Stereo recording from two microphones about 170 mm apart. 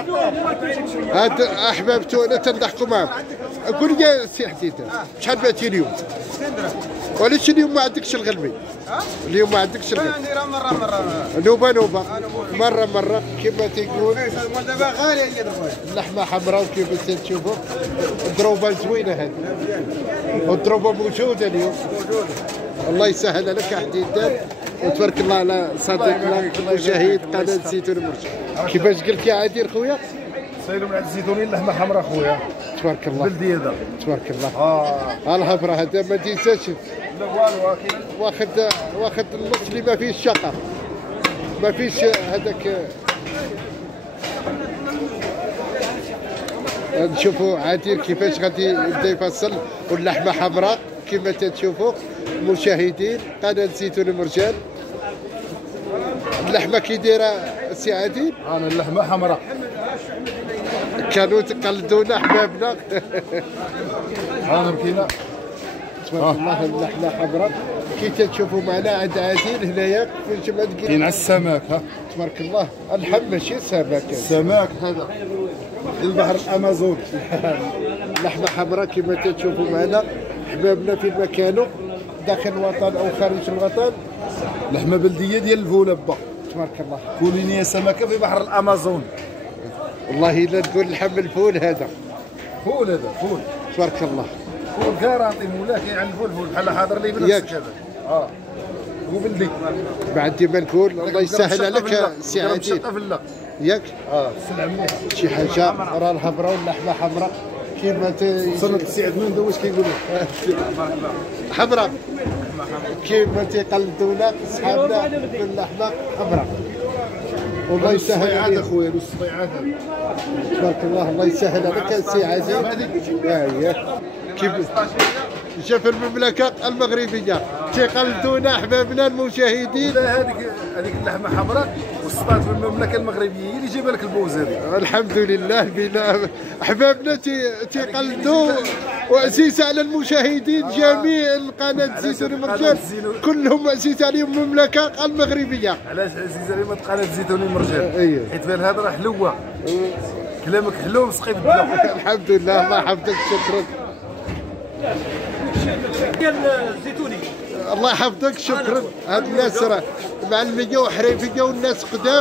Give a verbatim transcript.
هاد احبابتونا تنضحكوا معاهم. قول لي سي حديد شحال بعتي اليوم؟ وعلاش اليوم ما عندكش الغلبي؟ اليوم ما عندكش الغلبي؟ نديرها مره مره نوبه نوبه مره مره كيما تيقول. دابا غاليه هي دابا اللحمه حمراء كيف تشوفوا. الضروبه زوينه هذه والضروبه موجوده اليوم. الله يسهل عليك حديدات وتبارك الله على صديقنا المشاهد قناه زيتون مرشد. كيفاش قلت يا عادل خويا؟ سايلو من عند الزيتونين اللحمه حمراء خويا تبارك الله. بلديه هذا تبارك الله. اه الهبره هذا ما تنساش. لا والو واخد واخد النص اللي ما فيهش شقه ما فيش هذاك. نشوفوا عادل كيفاش غادي يبدا يفصل واللحمه حمراء كما تشوفوا مشاهدين قناه زيتون المرجان. اللحمه كي دايره سي عادل؟ انا اللحمه حمراء كانوا تقلدونا احبابنا. انا مكينه تبارك الله اللحمه حمراء كي تشوفوا معنا عند عادل هنايا في جمعة كاين على السمك. ها تبارك الله اللحم ماشي سمك السمك هذا البحر الامازوني. اللحمه حمراء كما تشوفوا معنا احبابنا في مكانه داخل الوطن او خارج الوطن. لحمه بلديه ديال الفولبه تبارك الله. كولينيه سمكه في بحر الامازون. والله الا تقول لحم الفول هذا فول هذا فول تبارك الله. فول كارانطي مولاك يعلفوا الفول بحال حاضر لي بنفسك هذا. اه وبلدي ما عندي ما نقول. الله يسهل عليك سي عادل ياك. اه السلعه مليحه شي حاجه راه الهبره واللحمه حمراء كيما صنت السي عدنان واش كيقولوا حمراء كيما تيقلدونا صحابنا باللحمه حمراء. والله يسهل عليك اخويا الصبيعات تبارك الله. الله يسهل عليك السي عزيز. ها هي كيف جا في المملكه المغربيه تيقلدونا احبابنا المشاهدين. هذيك هذيك اللحمه حمراء وسطات في المملكه المغربيه اللي جايبه لك البوز هذه. الحمد لله بنا احبابنا تيقلدوا وعزيز على المشاهدين جميع القناه زيتون المرجان كلهم عزيز عليهم المملكه المغربيه. علاش عزيز عليهم قناه زيتون المرجان؟ ايوه حيت فيها الهضره حلوه كلامك حلو مسقي بالدواء. الحمد لله الله يحفظك شكرا. ديال الزيتوني الله يحفظك شكرا. هاد الناس راه معلميه وحريفيه والناس قدام.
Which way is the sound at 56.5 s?
Centre (ahead or behind).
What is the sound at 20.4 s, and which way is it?
Speech, 10° left (ahead or behind).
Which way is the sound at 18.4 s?
5° left (ahead or behind).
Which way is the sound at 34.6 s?
20° right (ahead or behind).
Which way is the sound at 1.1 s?
Centre (ahead or behind).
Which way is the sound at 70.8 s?
40° left (ahead or behind).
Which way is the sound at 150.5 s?
10° left (ahead or behind).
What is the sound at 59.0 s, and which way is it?
Speech, 35° left (ahead or behind).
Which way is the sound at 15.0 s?
25° left (ahead or behind).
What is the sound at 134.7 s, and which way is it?
Speech, 10° left (ahead or behind).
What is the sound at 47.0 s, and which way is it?
A man's voice, 5° right (ahead or behind).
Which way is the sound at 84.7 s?
30° left (ahead or behind).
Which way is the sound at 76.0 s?
20° left (ahead or behind).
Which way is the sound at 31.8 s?
10° right (ahead or behind).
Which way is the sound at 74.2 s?
25° left (ahead or behind).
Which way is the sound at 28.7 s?
10° right (ahead or behind).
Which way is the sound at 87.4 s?
35° left (ahead or behind).